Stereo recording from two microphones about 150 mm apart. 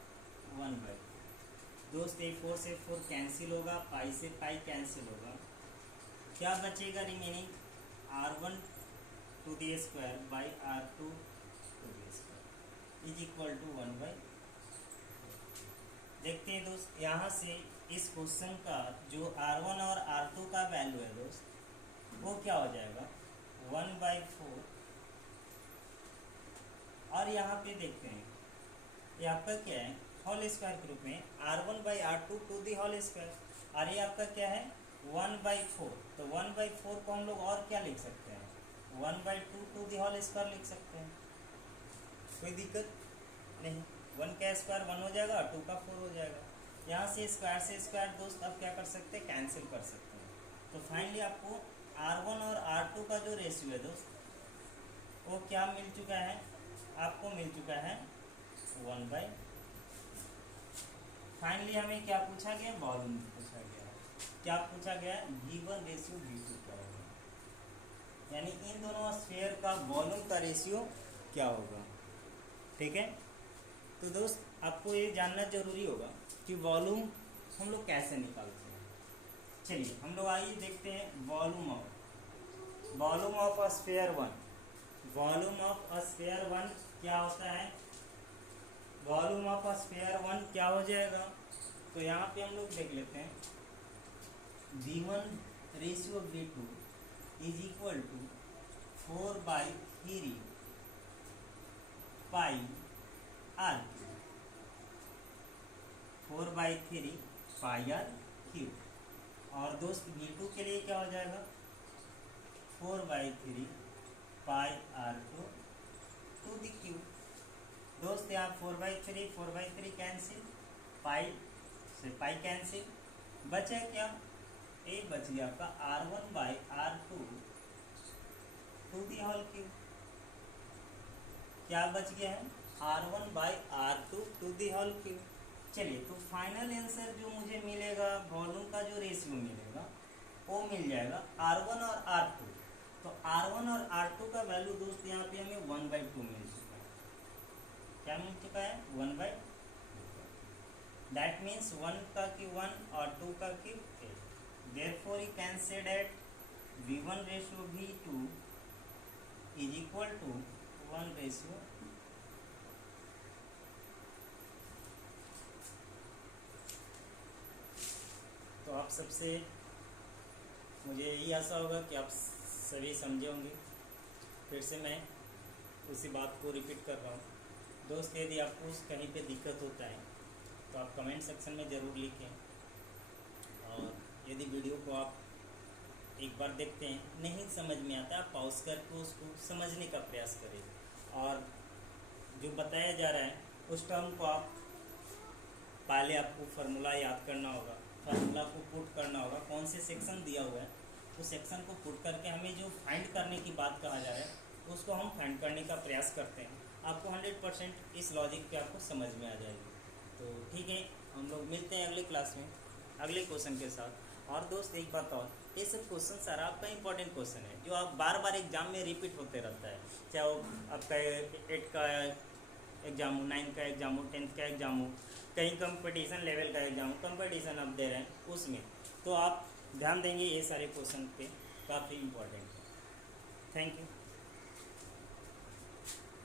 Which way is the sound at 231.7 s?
45° right (ahead or behind).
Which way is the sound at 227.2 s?
30° right (ahead or behind).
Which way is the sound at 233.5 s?
90° right.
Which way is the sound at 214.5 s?
15° right (ahead or behind).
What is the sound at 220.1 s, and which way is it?
Speech, 15° right (ahead or behind).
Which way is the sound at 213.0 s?
Centre (ahead or behind).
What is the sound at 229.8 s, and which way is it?
Speech, 30° right (ahead or behind).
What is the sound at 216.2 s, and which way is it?
Speech, 5° right (ahead or behind).